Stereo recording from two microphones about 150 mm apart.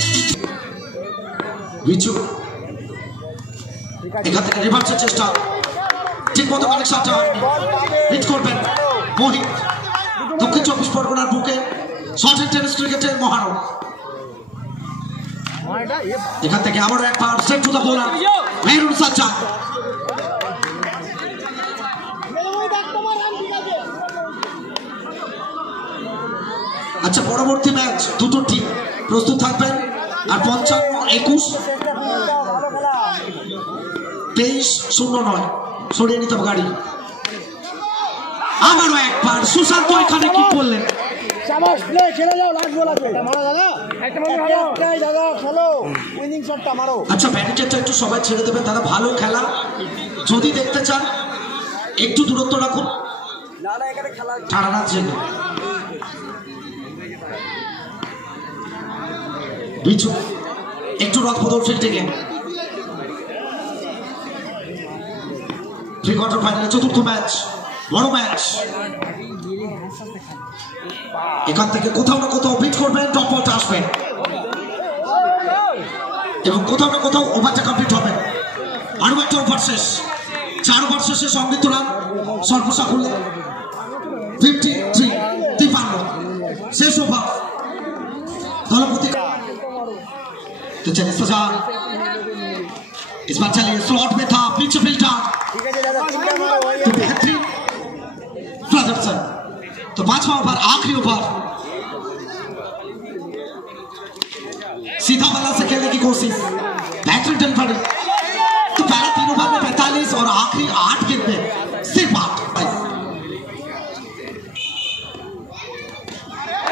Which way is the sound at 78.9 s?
45° right (ahead or behind).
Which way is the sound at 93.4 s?
5° right (ahead or behind).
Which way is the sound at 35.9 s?
Centre (ahead or behind).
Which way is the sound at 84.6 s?
30° right (ahead or behind).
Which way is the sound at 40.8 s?
55° left (ahead or behind).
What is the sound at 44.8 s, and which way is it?
Speech, 50° left (ahead or behind).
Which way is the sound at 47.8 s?
Centre (ahead or behind).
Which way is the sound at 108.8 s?
Centre (ahead or behind).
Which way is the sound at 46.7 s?
55° left (ahead or behind).